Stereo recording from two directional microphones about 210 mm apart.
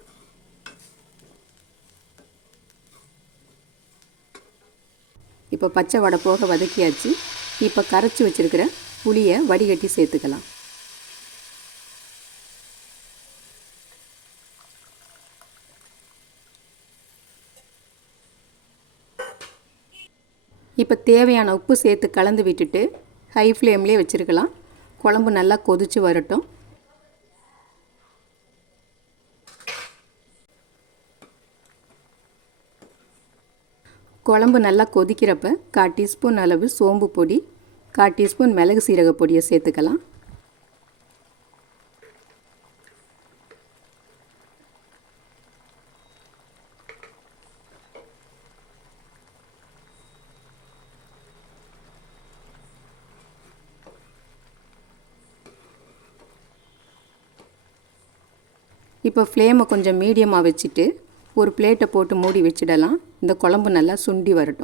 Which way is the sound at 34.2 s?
50° right (ahead or behind).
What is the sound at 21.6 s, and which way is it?
Speech, 50° right (ahead or behind).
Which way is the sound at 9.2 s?
50° right (ahead or behind).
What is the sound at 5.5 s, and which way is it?
Speech, 45° right (ahead or behind).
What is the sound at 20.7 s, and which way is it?
A woman's voice, 50° right (ahead or behind).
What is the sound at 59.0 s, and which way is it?
Speech, 50° right (ahead or behind).